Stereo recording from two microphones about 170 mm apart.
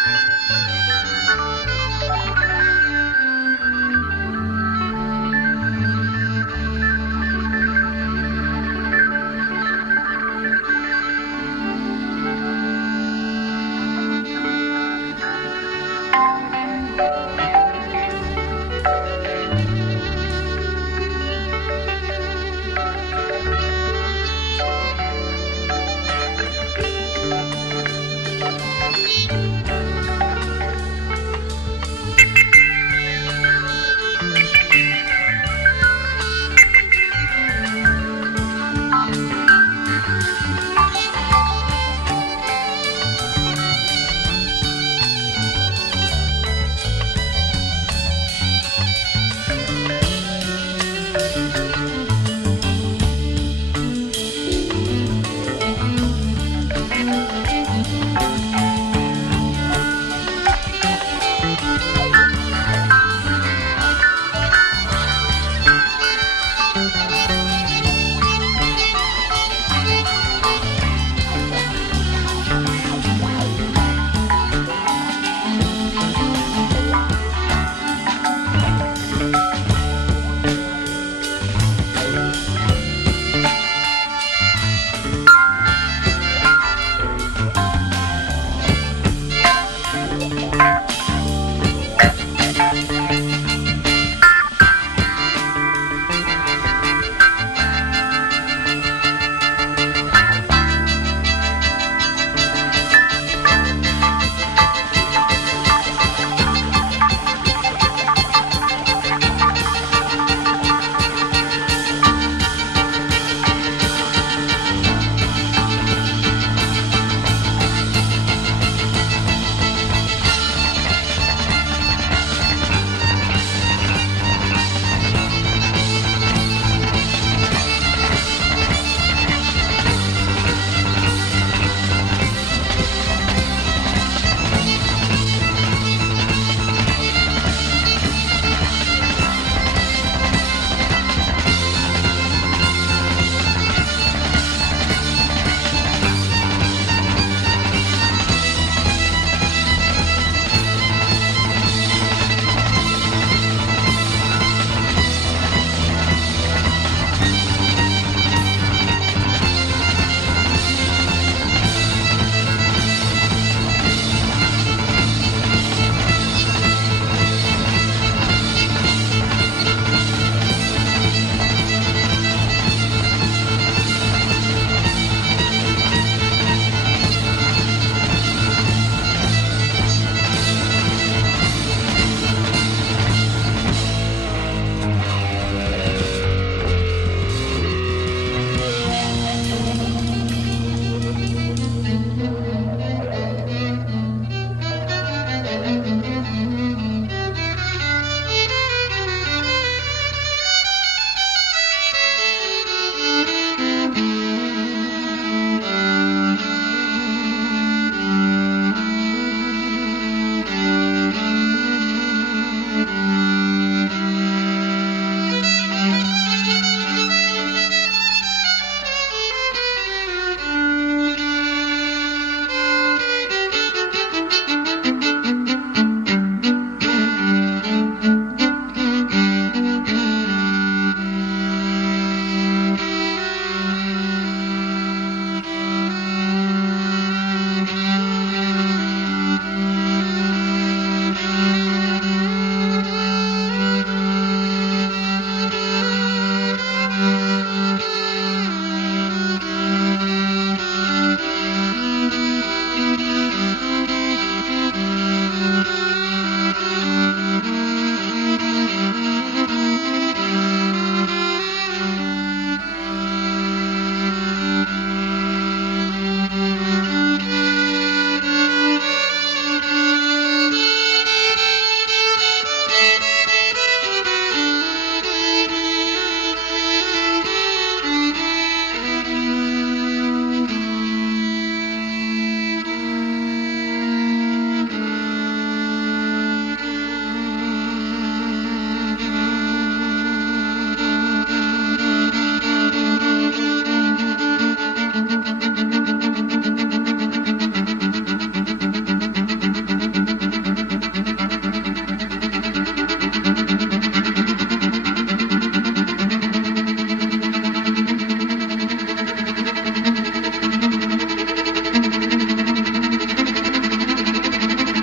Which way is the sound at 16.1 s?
15° right (ahead or behind).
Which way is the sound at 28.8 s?
15° right (ahead or behind).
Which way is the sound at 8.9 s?
15° right (ahead or behind).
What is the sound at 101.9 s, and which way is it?
Music, 15° right (ahead or behind).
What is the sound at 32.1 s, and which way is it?
Music, 15° right (ahead or behind).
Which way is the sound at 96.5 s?
15° right (ahead or behind).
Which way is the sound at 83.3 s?
15° right (ahead or behind).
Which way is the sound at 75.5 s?
15° right (ahead or behind).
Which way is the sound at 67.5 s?
15° right (ahead or behind).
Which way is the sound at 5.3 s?
15° right (ahead or behind).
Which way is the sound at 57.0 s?
15° right (ahead or behind).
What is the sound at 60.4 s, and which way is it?
Music, 15° right (ahead or behind).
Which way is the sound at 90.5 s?
15° right (ahead or behind).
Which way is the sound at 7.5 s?
15° right (ahead or behind).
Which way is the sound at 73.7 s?
15° right (ahead or behind).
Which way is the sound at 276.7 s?
15° right (ahead or behind).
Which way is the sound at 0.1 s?
15° right (ahead or behind).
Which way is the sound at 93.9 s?
15° right (ahead or behind).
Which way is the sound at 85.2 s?
15° right (ahead or behind).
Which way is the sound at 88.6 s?
15° right (ahead or behind).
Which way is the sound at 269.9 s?
15° right (ahead or behind).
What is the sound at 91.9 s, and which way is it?
Music, 15° right (ahead or behind).